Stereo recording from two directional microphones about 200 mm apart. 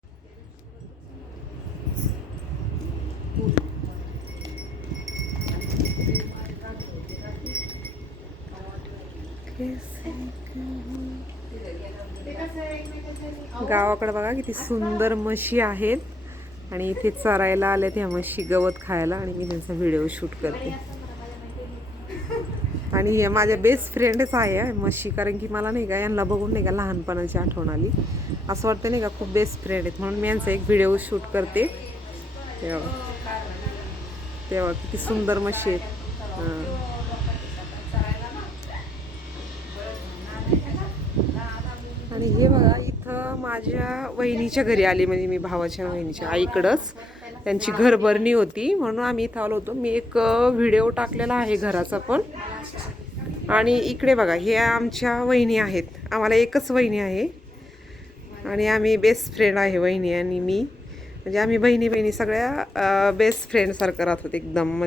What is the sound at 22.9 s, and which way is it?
A woman's voice, 15° right (ahead or behind).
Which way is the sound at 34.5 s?
10° right (ahead or behind).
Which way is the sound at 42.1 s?
20° right (ahead or behind).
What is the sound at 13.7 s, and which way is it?
Wind chime, 10° right (ahead or behind).